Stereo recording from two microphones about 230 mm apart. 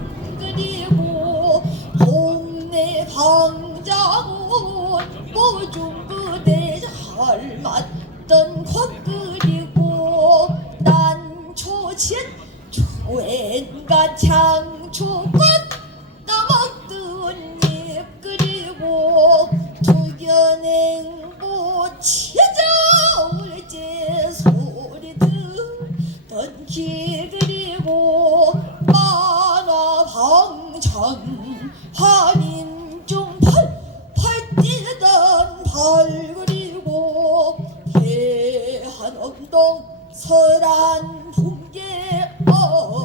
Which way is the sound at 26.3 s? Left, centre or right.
Right.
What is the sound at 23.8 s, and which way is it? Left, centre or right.
Music, right.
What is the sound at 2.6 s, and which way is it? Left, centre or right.
Music, right.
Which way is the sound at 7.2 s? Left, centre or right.
Right.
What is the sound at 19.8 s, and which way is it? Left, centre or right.
Music, right.